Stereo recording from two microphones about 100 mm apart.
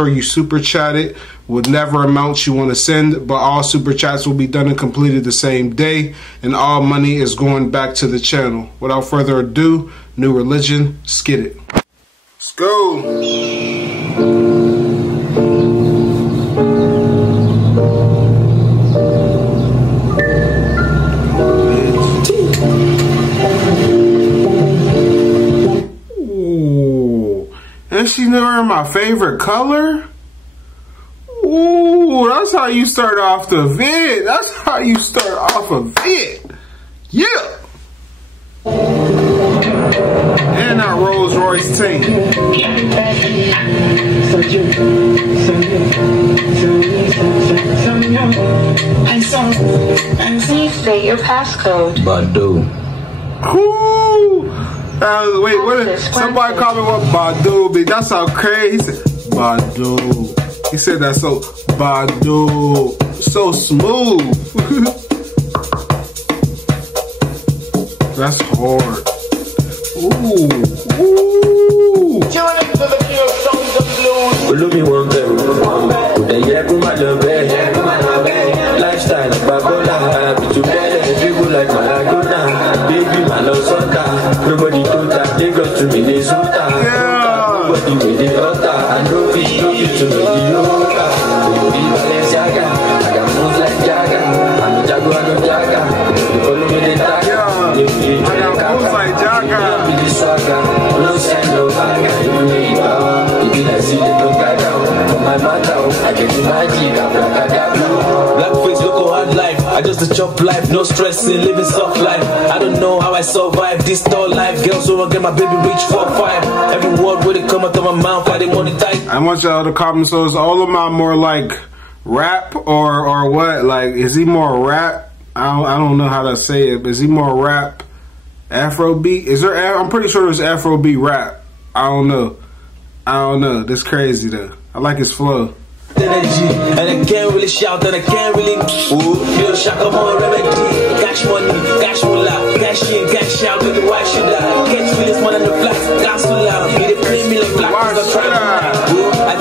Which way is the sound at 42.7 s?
50° right (ahead or behind).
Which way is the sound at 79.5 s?
40° right (ahead or behind).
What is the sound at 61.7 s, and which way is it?
Music, 15° left (ahead or behind).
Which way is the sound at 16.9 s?
50° right (ahead or behind).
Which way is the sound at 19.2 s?
55° right (ahead or behind).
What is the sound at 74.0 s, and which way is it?
Music, 60° right (ahead or behind).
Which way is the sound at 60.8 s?
15° left (ahead or behind).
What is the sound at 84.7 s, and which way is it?
Music, 60° right (ahead or behind).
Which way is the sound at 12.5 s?
20° left (ahead or behind).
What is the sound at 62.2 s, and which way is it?
A man's voice, 15° left (ahead or behind).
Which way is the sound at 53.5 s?
15° left (ahead or behind).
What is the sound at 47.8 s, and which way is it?
Speech, 50° right (ahead or behind).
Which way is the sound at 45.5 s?
50° right (ahead or behind).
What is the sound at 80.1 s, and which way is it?
Music, 60° right (ahead or behind).